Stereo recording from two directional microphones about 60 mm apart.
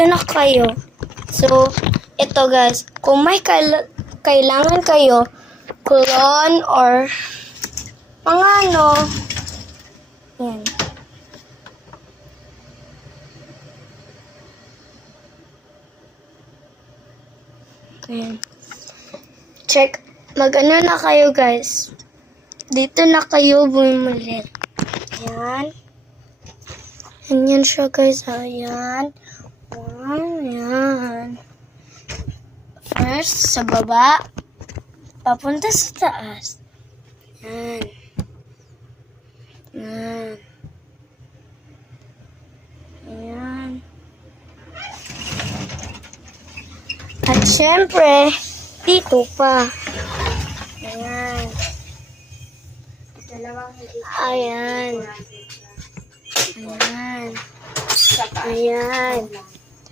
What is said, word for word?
na kayo. So, ito guys, kung may kail kailangan kayo, cologne or mga ano, yan. Ayan. Check. Mag-ano na kayo guys. Dito na kayo bumili. Ayan. Ayan siya guys. Ayan. Ayan. First, sa baba. Papunta sa taas. Ayan. Ayan. Ayan. At syempre, dito pa. Ayan. Ayan. Ayan. Ayan.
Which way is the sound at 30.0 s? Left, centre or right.
Right.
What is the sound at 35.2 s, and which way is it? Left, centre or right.
A woman's voice, centre.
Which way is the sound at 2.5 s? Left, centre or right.
Right.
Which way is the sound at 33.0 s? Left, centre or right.
Centre.